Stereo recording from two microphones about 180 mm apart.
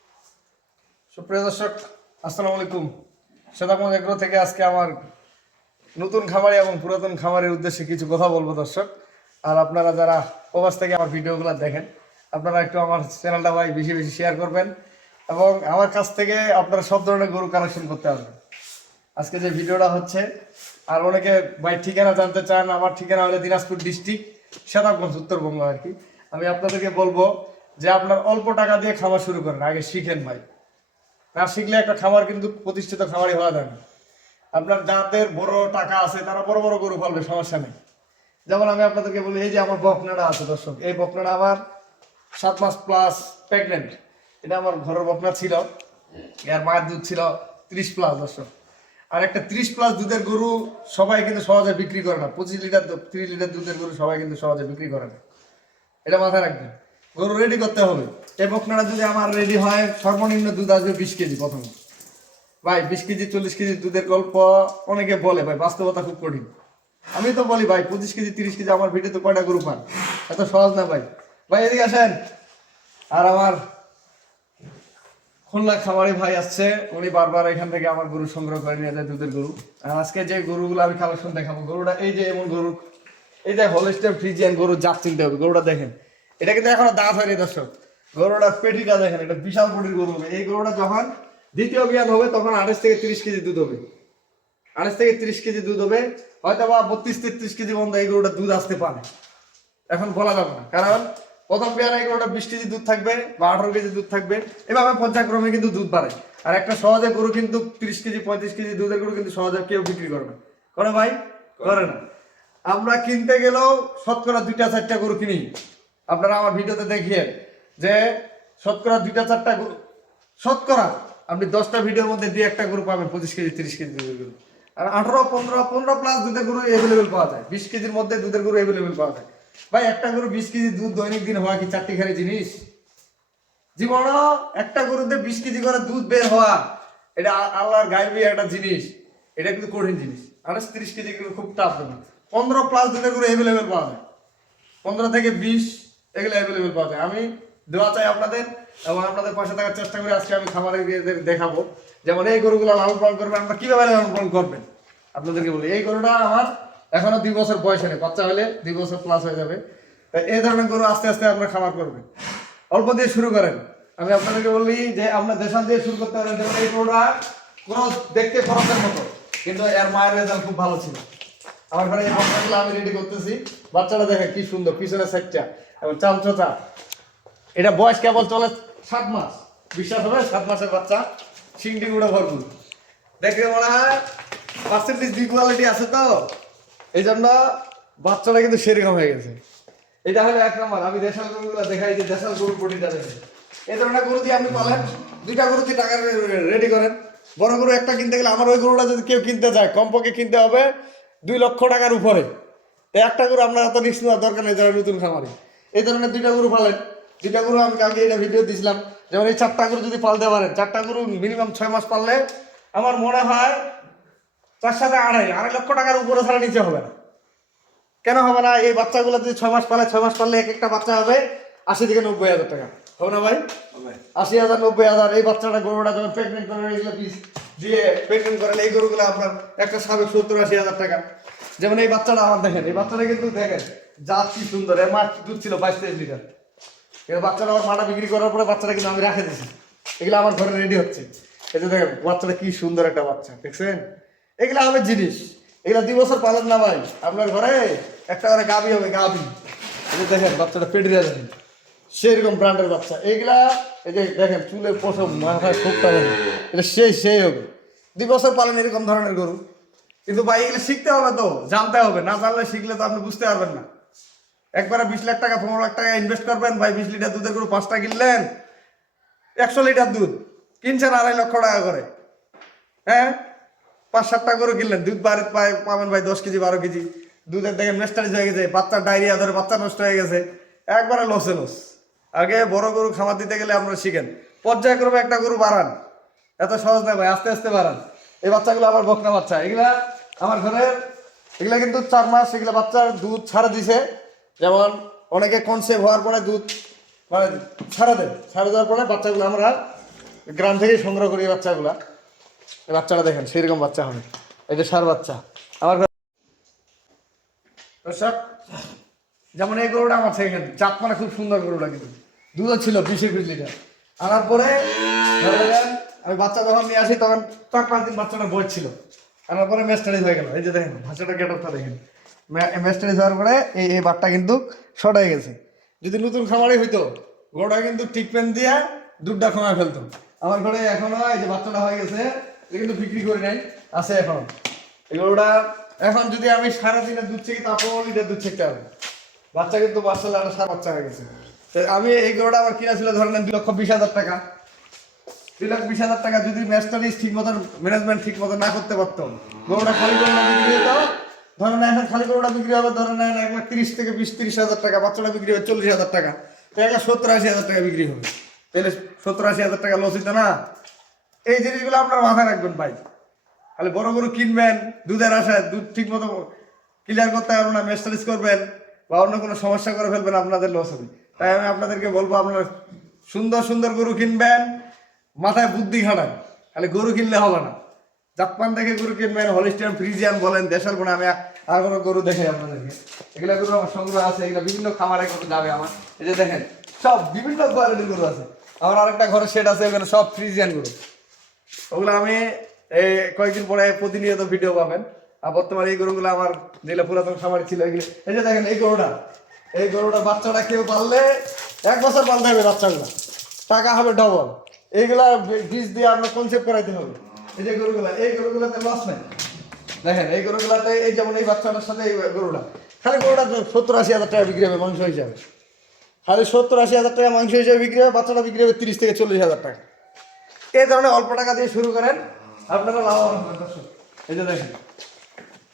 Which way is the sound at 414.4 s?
25° left (ahead or behind).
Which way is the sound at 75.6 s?
15° right (ahead or behind).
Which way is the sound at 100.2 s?
10° left (ahead or behind).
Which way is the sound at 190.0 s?
40° right (ahead or behind).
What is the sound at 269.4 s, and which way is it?
A man's voice, centre (ahead or behind).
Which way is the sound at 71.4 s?
20° right (ahead or behind).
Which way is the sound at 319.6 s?
40° right (ahead or behind).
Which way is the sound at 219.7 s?
15° left (ahead or behind).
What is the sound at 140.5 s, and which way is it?
A man's voice, 10° right (ahead or behind).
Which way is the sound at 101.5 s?
20° left (ahead or behind).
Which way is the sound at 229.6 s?
45° right (ahead or behind).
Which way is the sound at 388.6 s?
40° left (ahead or behind).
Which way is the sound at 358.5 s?
20° left (ahead or behind).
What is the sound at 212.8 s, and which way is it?
A man's voice, 5° left (ahead or behind).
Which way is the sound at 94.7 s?
15° left (ahead or behind).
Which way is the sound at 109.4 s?
10° left (ahead or behind).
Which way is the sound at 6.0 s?
15° right (ahead or behind).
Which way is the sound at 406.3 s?
50° left (ahead or behind).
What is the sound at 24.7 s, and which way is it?
A man's voice, 15° right (ahead or behind).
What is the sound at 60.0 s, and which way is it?
A man's voice, 10° right (ahead or behind).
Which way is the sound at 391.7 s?
10° left (ahead or behind).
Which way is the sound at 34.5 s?
25° right (ahead or behind).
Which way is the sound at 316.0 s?
45° left (ahead or behind).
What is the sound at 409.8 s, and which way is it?
A man's voice, 35° left (ahead or behind).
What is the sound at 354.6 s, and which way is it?
Speech, 40° left (ahead or behind).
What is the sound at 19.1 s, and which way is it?
A man's voice, 25° right (ahead or behind).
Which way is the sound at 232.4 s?
40° right (ahead or behind).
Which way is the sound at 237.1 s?
15° left (ahead or behind).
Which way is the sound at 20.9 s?
20° right (ahead or behind).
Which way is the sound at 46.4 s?
15° right (ahead or behind).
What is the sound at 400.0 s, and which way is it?
A man's voice, 30° left (ahead or behind).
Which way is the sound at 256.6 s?
25° left (ahead or behind).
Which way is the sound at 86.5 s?
60° right (ahead or behind).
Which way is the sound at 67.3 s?
15° right (ahead or behind).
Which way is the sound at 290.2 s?
25° left (ahead or behind).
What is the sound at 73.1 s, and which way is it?
Speech, 35° right (ahead or behind).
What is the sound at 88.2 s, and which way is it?
Speech, 40° right (ahead or behind).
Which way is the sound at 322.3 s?
25° right (ahead or behind).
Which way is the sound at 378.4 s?
5° left (ahead or behind).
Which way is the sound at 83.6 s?
25° right (ahead or behind).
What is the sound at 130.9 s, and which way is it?
Speech, 5° right (ahead or behind).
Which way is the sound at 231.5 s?
60° right (ahead or behind).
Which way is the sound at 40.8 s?
25° right (ahead or behind).